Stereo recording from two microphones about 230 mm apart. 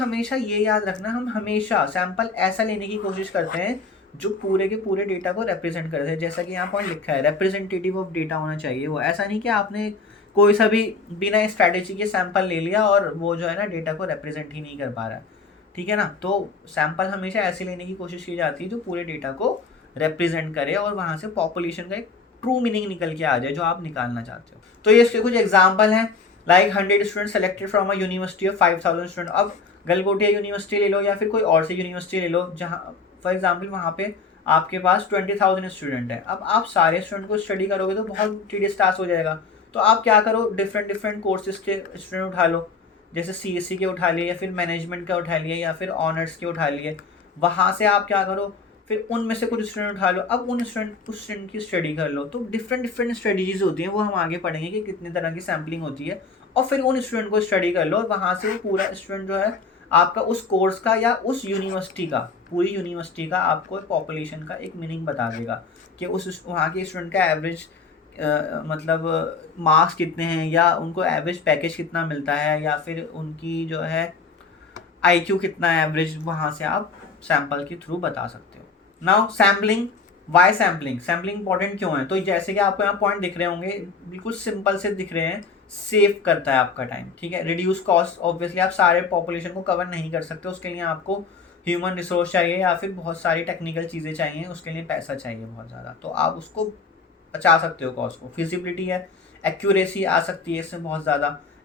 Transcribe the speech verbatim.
हमेशा ये याद रखना, हम हमेशा सैंपल ऐसा लेने की कोशिश करते हैं जो पूरे के पूरे डेटा को रिप्रेजेंट करते हैं। जैसा कि यहाँ पर लिखा है रिप्रेजेंटेटिव ऑफ डेटा होना चाहिए वो। ऐसा नहीं कि आपने कोई सा भी बिना स्ट्रैटेजी के सैंपल ले लिया और वो जो है ना डेटा को रिप्रेजेंट ही नहीं कर पा रहा है, ठीक है ना। तो सैंपल हमेशा ऐसे लेने की कोशिश की जाती है जो पूरे डेटा को रिप्रेजेंट करे और वहाँ से पॉपुलेशन का एक ट्रू मीनिंग निकल के आ जाए जो आप निकालना चाहते हो। तो ये इसके कुछ एग्जाम्पल हैं, like hundred student selected from a university of five thousand student. अब गलगोटिया यूनिवर्सिटी ले लो या फिर कोई और सी यूनिवर्सिटी ले लो जहाँ फॉर एग्जाम्पल वहाँ पे आपके पास ट्वेंटी थाउजेंड स्टूडेंट है। अब आप सारे स्टूडेंट को स्टडी करोगे तो बहुत टीडियस टास्क हो जाएगा। तो आप क्या करो, डिफरेंट डिफरेंट कोर्सेज के स्टूडेंट उठा लो, जैसे सी एस सी के उठा लिए या फिर मैनेजमेंट का उठा लिए या फिर ऑनर्स के उठा लिए। वहाँ से आप क्या करो, फिर उनमें से कुछ स्टूडेंट उठा लो, अब उन स्टूडेंट उस स्टूडेंट की स्टडी कर लो। तो डिफरेंट डिफरेंट स्ट्रेटजीज होती हैं, वो हम आगे पढ़ेंगे कि कितने तरह की सैम्पलिंग होती है। और फिर उन स्टूडेंट को स्टडी कर लो और वहाँ से वो पूरा स्टूडेंट जो है आपका उस कोर्स का या उस यूनिवर्सिटी का, पूरी यूनिवर्सिटी का आपको पॉपुलेशन का एक मीनिंग बता देगा कि उस वहाँ के स्टूडेंट का एवरेज Uh, मतलब मार्क्स कितने हैं या उनको एवरेज पैकेज कितना मिलता है या फिर उनकी जो है आईक्यू कितना है एवरेज, वहाँ से आप सैंपल के थ्रू बता सकते हो। Now sampling, Y sampling, sampling important क्यों है? तो जैसे कि आपको यहाँ पॉइंट दिख रहे होंगे, बिल्कुल सिंपल से दिख रहे हैं, सेव करता है आपका टाइम, ठीक है। रिड्यूस कॉस्ट, ऑब्वियसली आप सारे पॉपुलेशन को कवर नहीं कर सकते, उसके लिए आपको ह्यूमन रिसोर्स चाहिए या फिर बहुत सारी टेक्निकल चीज़ें चाहिए, उसके लिए पैसा चाहिए बहुत ज़्यादा, तो आप उसको बचा सकते हो कॉस्ट को। फिजिबिलिटी है, एक्यूरेसी आ सकती है इसमें बहुत ज़्यादा,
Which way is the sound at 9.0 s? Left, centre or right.
Centre.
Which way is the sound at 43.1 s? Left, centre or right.
Centre.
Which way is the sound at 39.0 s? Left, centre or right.
Centre.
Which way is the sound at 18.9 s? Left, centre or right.
Centre.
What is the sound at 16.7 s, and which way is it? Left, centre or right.
Speech, centre.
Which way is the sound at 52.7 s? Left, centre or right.
Centre.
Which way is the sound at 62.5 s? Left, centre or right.
Centre.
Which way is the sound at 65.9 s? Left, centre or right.
Centre.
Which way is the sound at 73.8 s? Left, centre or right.
Centre.